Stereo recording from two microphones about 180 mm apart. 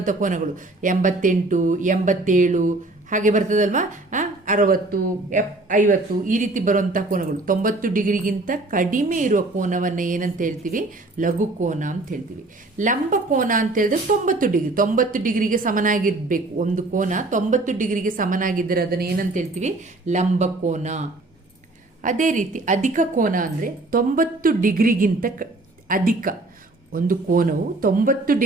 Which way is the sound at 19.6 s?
40° right (ahead or behind).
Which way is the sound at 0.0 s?
45° right (ahead or behind).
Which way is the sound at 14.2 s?
50° right (ahead or behind).